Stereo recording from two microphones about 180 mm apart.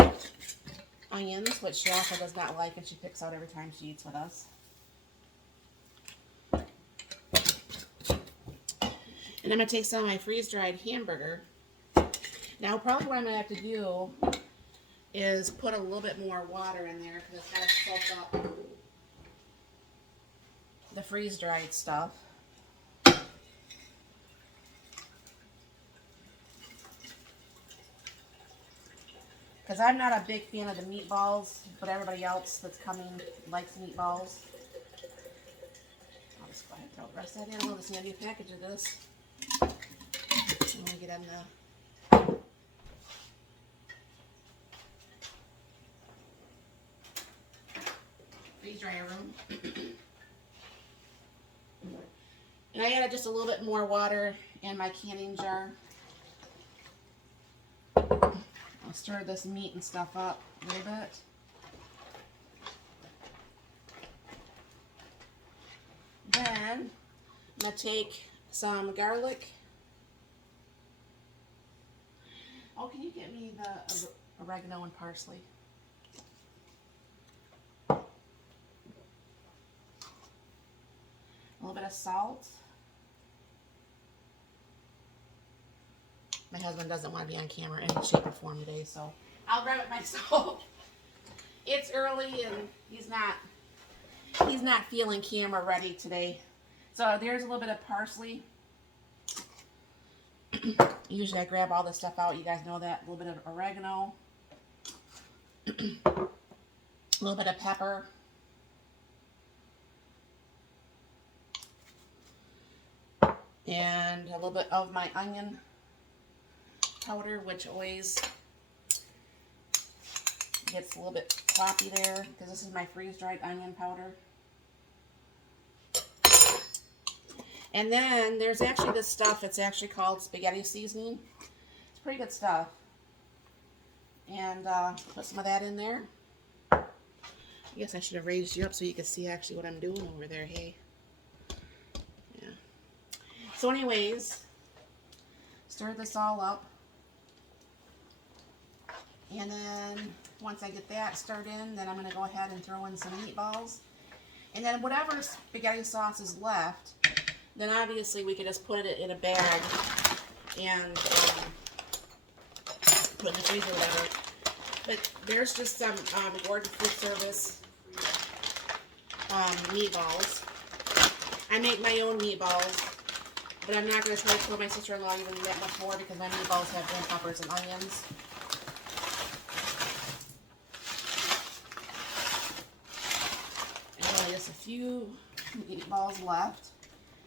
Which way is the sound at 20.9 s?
30° right (ahead or behind).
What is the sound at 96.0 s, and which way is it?
A woman's voice, 15° right (ahead or behind).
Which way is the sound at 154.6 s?
15° right (ahead or behind).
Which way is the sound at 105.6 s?
25° right (ahead or behind).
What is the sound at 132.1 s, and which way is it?
A woman's voice, 15° right (ahead or behind).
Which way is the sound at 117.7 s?
60° right (ahead or behind).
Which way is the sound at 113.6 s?
30° right (ahead or behind).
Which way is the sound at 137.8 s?
45° right (ahead or behind).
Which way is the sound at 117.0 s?
30° right (ahead or behind).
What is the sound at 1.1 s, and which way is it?
Dishes, 30° right (ahead or behind).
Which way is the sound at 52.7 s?
35° right (ahead or behind).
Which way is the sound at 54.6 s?
10° right (ahead or behind).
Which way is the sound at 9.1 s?
40° right (ahead or behind).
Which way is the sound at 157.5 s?
30° right (ahead or behind).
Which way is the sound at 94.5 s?
25° right (ahead or behind).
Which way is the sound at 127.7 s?
35° right (ahead or behind).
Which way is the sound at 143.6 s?
35° right (ahead or behind).